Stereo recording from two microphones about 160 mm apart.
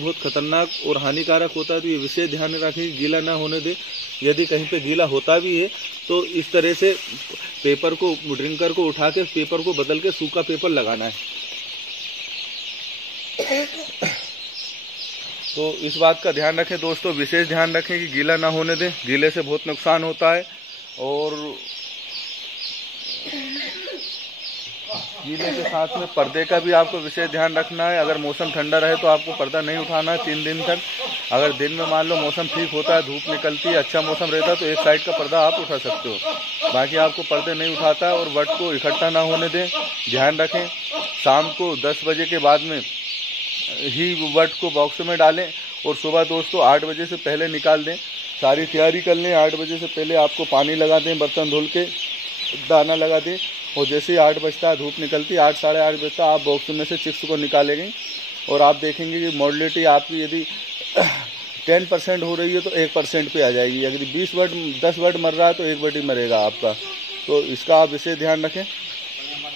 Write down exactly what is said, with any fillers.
बहुत खतरनाक और हानिकारक होता है, तो ये विशेष ध्यान रखें कि गीला ना होने दे। यदि कहीं पे गीला होता भी है तो इस तरह से पेपर को, ड्रिंकर को उठा के पेपर को बदल के सूखा पेपर लगाना है। तो इस बात का ध्यान रखें दोस्तों, विशेष ध्यान रखें कि गीला ना होने दें। गीले से बहुत नुकसान होता है और गीले के साथ में पर्दे का भी आपको विशेष ध्यान रखना है। अगर मौसम ठंडा रहे तो आपको पर्दा नहीं उठाना है तीन दिन तक। अगर दिन में मान लो मौसम ठीक होता है, धूप निकलती है, अच्छा मौसम रहता है तो एक साइड का पर्दा आप उठा सकते हो। बाकी आपको पर्दे नहीं उठाता है। और वट को इकट्ठा ना होने दें, ध्यान रखें। शाम को दस बजे के बाद में ही वट को बॉक्स में डालें और सुबह दोस्तों आठ बजे से पहले निकाल दें। सारी तैयारी कर लें। आठ बजे से पहले आपको पानी लगा दें, बर्तन धुल के दाना लगा दें और जैसे ही आठ बजता है, धूप निकलती है, आठ साढ़े आठ बजता आप बॉक्स में से चिक्स को निकालेंगे और आप देखेंगे कि मोडलिटी आपकी यदि टेन परसेंट हो रही है तो एक परसेंट पे आ जाएगी। यदि बीस वर्ड दस वर्ड मर रहा है तो एक वर्ड ही मरेगा आपका। तो इसका आप विशेष ध्यान रखें।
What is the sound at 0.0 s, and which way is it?
Speech, 40° right (ahead or behind).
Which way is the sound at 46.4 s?
10° right (ahead or behind).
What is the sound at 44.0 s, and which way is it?
Speech, 15° right (ahead or behind).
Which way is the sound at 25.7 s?
10° right (ahead or behind).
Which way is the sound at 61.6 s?
20° right (ahead or behind).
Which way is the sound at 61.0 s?
20° right (ahead or behind).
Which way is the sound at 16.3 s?
15° right (ahead or behind).